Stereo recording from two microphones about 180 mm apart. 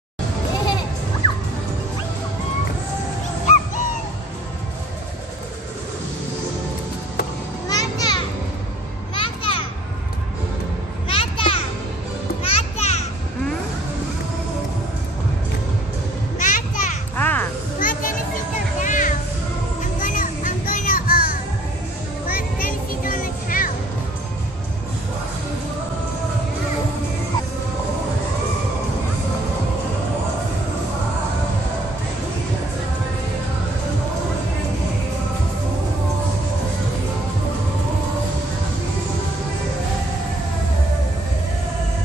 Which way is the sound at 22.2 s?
55° left (ahead or behind).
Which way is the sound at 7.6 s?
20° left (ahead or behind).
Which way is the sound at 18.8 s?
45° left (ahead or behind).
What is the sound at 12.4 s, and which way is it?
Music, 35° left (ahead or behind).